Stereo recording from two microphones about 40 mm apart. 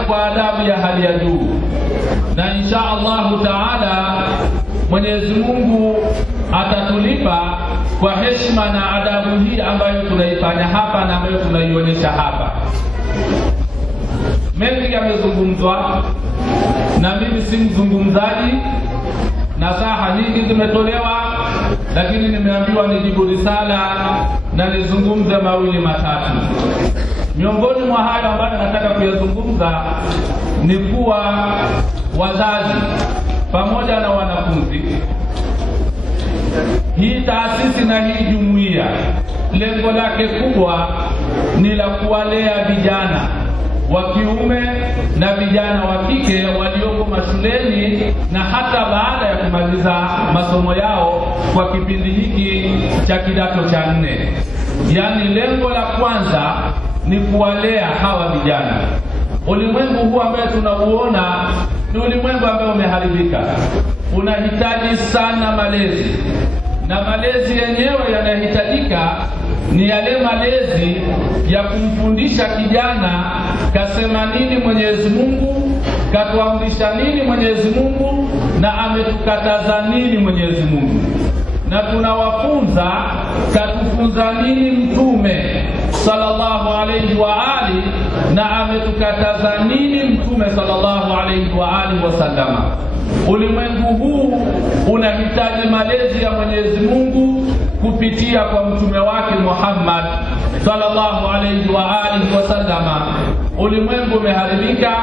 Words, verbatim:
kwa adabu ya hali ya juu. Na insha Allah taala Mwenyezi Mungu atatulipa kwa heshima na adabu hii ambayo tunaifanya hapa na ambayo tunaionyesha hapa. Mengi yamezungumzwa na mimi si mzungumzaji, nasaha nyingi zimetolewa, lakini nimeambiwa nijibu risala na nizungumze mawili matatu. Miongoni mwa hayo ambayo nataka kuyazungumza ni kuwa wazazi pamoja na wanafunzi, hii taasisi na hii jumuiya lengo lake kubwa ni la kuwalea vijana wa kiume na vijana wa kike walioko mashuleni na hata baada ya kumaliza masomo yao kwa kipindi hiki cha kidato cha nne. Yani lengo la kwanza ni kuwalea hawa vijana. Ulimwengu huu ambao tunauona ni ulimwengu ambao umeharibika. Unahitaji sana malezi. Na malezi yenyewe yanahitajika ni yale malezi ya kumfundisha kijana kasema nini Mwenyezi Mungu, katuamrisha nini Mwenyezi Mungu, na ametukataza nini Mwenyezi Mungu. Na tunawafunza katufunza nini Mtume sallallahu alayhi wa ali, na ametukataza nini Mtume sallallahu alayhi wa ali wasallama. Ulimwengu huu unahitaji malezi ya Mwenyezi Mungu kupitia kwa mtume wake Muhammad sallallahu alayhi wa alihi wasallama. Ulimwengu umeharibika.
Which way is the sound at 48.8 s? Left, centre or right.
Right.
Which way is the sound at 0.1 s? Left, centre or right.
Right.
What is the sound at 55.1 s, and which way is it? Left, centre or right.
A man's voice, right.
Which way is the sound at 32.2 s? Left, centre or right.
Right.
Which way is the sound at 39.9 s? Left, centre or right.
Right.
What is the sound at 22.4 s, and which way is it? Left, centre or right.
A man's voice, right.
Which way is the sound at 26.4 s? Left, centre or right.
Right.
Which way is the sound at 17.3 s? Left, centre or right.
Right.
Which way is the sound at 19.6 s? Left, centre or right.
Right.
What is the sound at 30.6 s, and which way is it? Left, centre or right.
A man's voice, right.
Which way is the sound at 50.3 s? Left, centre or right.
Right.